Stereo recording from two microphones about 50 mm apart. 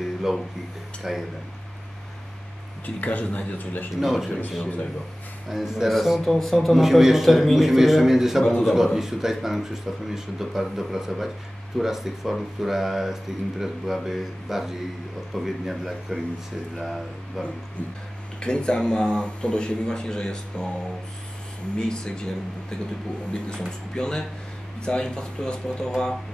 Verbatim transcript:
Lowki K jeden. Czyli każdy znajdzie coś dla siebie no, interesującego. Więc teraz są to, są to musimy, jeszcze, terminy, musimy jeszcze między sobą uzgodnić, tutaj z Panem Krzysztofem jeszcze dopracować, która z tych form, która z tych imprez byłaby bardziej odpowiednia dla Krynicy, dla warunków. Krynica ma to do siebie właśnie, że jest to miejsce, gdzie tego typu obiekty są skupione i cała infrastruktura sportowa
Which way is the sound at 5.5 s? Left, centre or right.
Centre.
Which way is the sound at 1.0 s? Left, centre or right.
Centre.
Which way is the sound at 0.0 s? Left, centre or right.
Centre.